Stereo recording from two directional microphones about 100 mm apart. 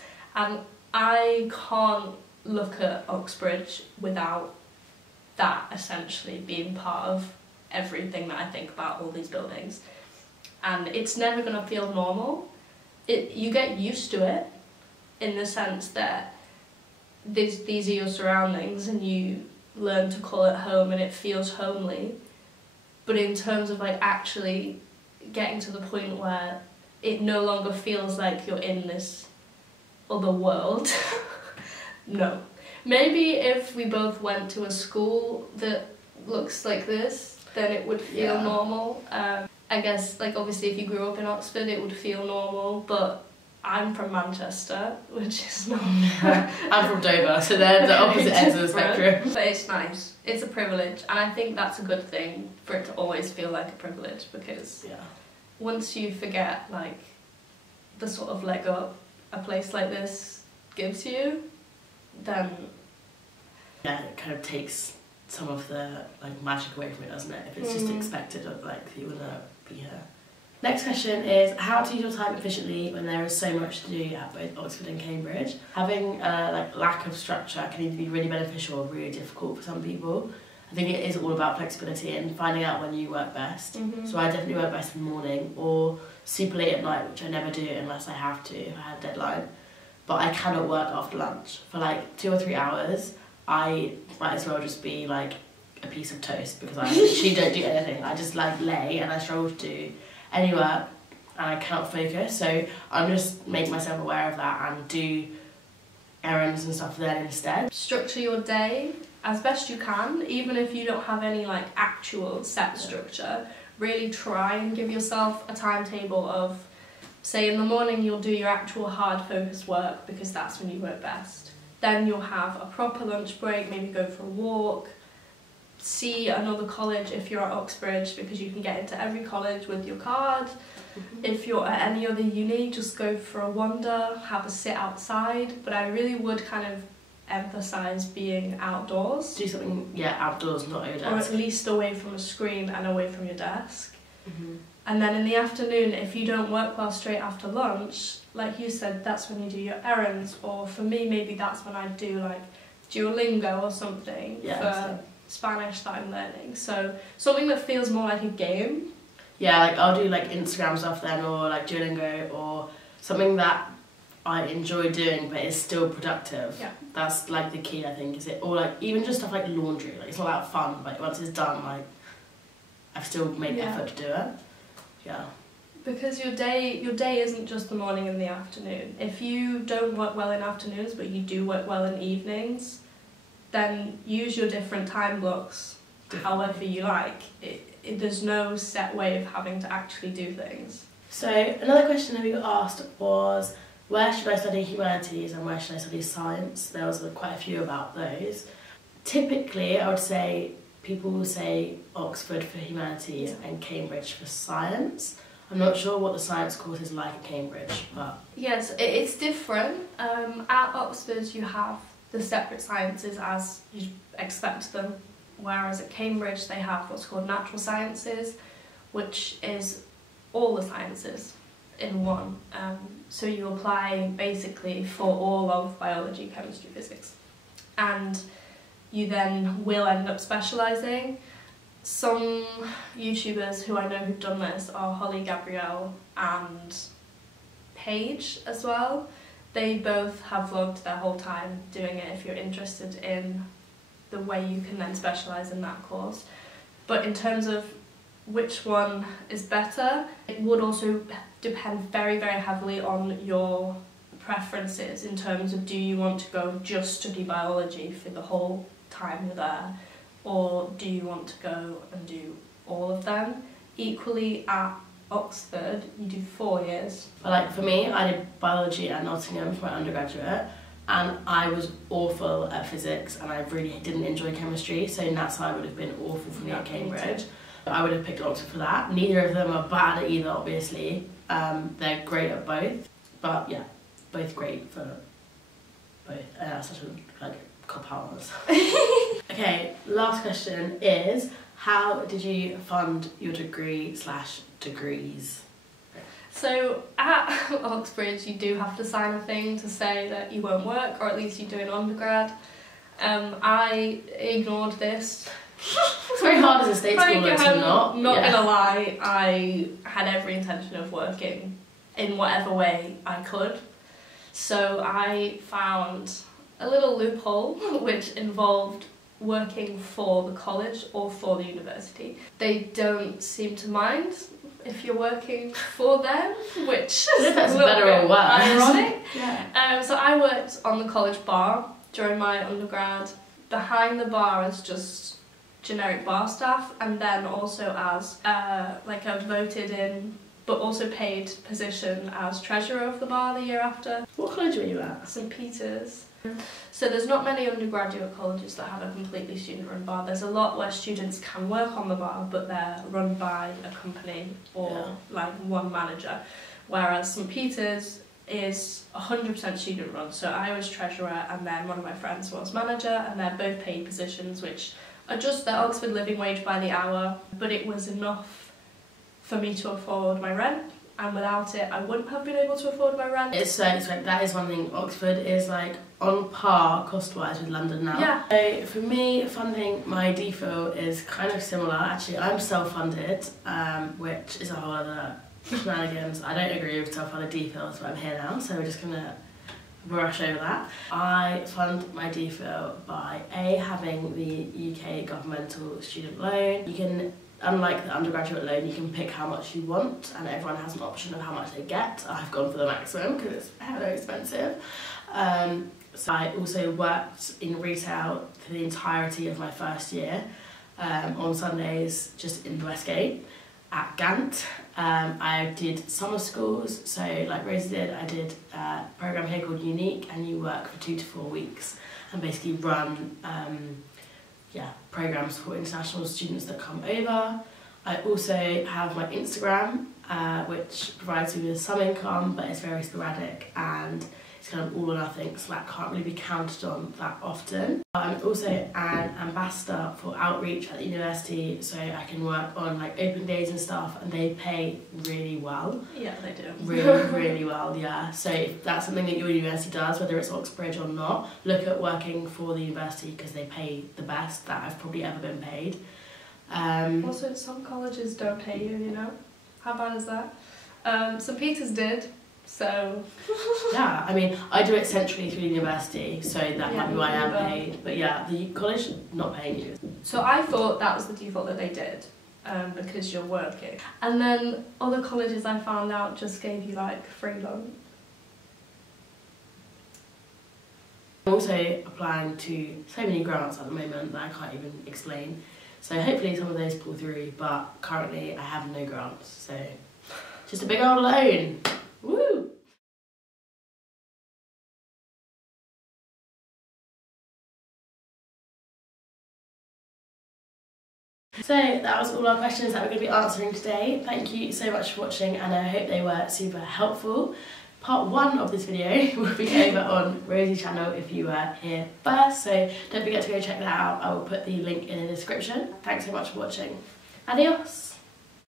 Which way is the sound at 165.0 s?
5° left (ahead or behind).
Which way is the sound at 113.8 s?
5° right (ahead or behind).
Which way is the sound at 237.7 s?
10° right (ahead or behind).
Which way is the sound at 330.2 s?
5° right (ahead or behind).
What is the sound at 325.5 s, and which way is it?
A woman's voice, 5° right (ahead or behind).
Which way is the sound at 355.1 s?
5° right (ahead or behind).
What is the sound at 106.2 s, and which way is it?
A woman's voice, 5° left (ahead or behind).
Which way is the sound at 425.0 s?
5° left (ahead or behind).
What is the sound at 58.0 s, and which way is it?
A woman's voice, 5° right (ahead or behind).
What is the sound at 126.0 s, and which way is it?
Speech, 5° right (ahead or behind).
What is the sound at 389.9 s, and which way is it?
Speech, 5° left (ahead or behind).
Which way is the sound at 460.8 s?
5° right (ahead or behind).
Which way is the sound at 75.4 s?
5° left (ahead or behind).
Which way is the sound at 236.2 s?
10° right (ahead or behind).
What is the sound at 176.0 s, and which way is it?
Speech, 10° right (ahead or behind).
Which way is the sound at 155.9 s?
5° right (ahead or behind).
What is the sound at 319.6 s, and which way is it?
Speech, 10° right (ahead or behind).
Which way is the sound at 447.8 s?
5° left (ahead or behind).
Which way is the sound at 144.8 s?
5° right (ahead or behind).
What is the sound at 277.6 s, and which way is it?
A woman's voice, 5° left (ahead or behind).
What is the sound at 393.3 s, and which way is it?
Speech, 5° left (ahead or behind).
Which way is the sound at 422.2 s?
5° left (ahead or behind).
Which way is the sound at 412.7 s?
5° left (ahead or behind).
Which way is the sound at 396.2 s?
5° left (ahead or behind).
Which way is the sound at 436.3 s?
15° left (ahead or behind).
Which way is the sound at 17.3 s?
5° right (ahead or behind).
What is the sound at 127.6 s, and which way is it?
Speech, 5° right (ahead or behind).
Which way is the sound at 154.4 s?
5° left (ahead or behind).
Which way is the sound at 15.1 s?
5° right (ahead or behind).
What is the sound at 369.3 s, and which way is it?
Speech, 5° right (ahead or behind).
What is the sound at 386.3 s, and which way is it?
Speech, 5° left (ahead or behind).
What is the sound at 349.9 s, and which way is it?
A woman's voice, 5° right (ahead or behind).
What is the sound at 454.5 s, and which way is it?
Speech, 10° left (ahead or behind).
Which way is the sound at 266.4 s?
Centre (ahead or behind).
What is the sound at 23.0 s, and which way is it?
A woman's voice, 10° right (ahead or behind).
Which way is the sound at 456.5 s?
5° left (ahead or behind).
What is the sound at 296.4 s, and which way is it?
Speech, 5° right (ahead or behind).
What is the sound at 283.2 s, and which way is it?
Speech, 5° left (ahead or behind).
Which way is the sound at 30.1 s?
5° right (ahead or behind).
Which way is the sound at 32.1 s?
10° right (ahead or behind).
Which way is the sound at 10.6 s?
10° right (ahead or behind).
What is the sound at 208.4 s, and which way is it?
A woman's voice, 5° right (ahead or behind).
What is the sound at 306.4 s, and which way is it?
A woman's voice, 5° left (ahead or behind).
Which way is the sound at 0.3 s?
10° right (ahead or behind).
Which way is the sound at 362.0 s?
10° right (ahead or behind).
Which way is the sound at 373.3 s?
5° left (ahead or behind).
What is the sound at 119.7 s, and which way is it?
Speech, 5° right (ahead or behind).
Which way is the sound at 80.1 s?
Centre (ahead or behind).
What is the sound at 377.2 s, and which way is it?
Speech, 5° left (ahead or behind).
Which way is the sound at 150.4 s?
5° right (ahead or behind).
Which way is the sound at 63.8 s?
5° left (ahead or behind).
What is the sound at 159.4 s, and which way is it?
Speech, 5° left (ahead or behind).